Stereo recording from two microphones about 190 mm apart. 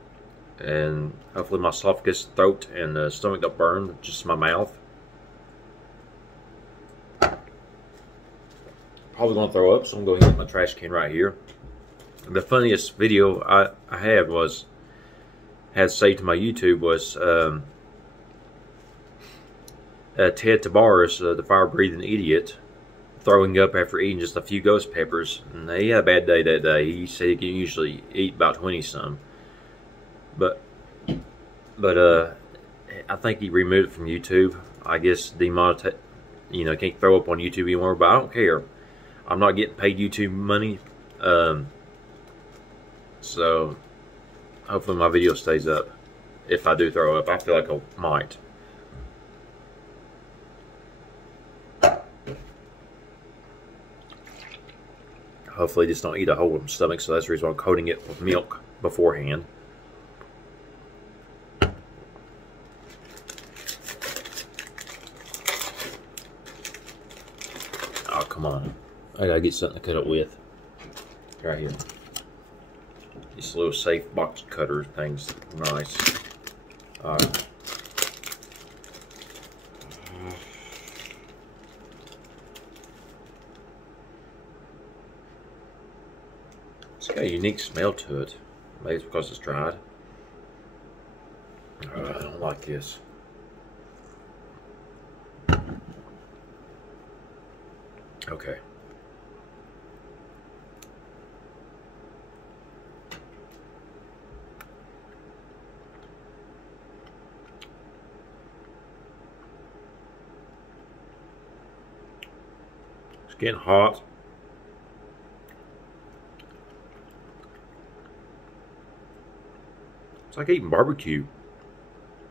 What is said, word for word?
and hopefully my esophagus, throat, and uh, stomach don't burn, just my mouth. Probably gonna throw up, so I'm going to get my trash can right here. The funniest video I, I had was had saved to my YouTube was um, uh, Ted Tavares, uh, the fire-breathing idiot, throwing up after eating just a few ghost peppers. And he had a bad day that day. He said he can usually eat about twenty some, but but uh, I think he removed it from YouTube. I guess demonetized. You know, can't throw up on YouTube anymore. But I don't care. I'm not getting paid YouTube money. Um, so hopefully my video stays up. If I do throw up, I feel like I might. Hopefully just don't eat a hole in my stomach, so that's the reason why I'm coating it with milk beforehand. Oh, come on. I gotta get something to cut it with. Right here. These little safe box cutter things. Nice. Alright. It's got a unique smell to it. Maybe it's because it's dried. Oh, I don't like this. Okay. It's getting hot. It's like eating barbecue.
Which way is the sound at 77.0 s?
10° left (ahead or behind).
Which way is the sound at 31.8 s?
5° right (ahead or behind).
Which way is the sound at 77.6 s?
10° left (ahead or behind).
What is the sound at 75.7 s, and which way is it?
Keys jangling, 5° left (ahead or behind).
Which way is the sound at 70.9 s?
15° left (ahead or behind).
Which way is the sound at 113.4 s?
Centre (ahead or behind).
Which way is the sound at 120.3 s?
Centre (ahead or behind).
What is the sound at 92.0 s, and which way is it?
Speech, 15° right (ahead or behind).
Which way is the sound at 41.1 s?
Centre (ahead or behind).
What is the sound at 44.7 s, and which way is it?
Speech, centre (ahead or behind).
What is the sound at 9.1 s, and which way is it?
Speech, 15° left (ahead or behind).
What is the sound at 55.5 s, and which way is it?
Speech, centre (ahead or behind).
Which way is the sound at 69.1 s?
25° left (ahead or behind).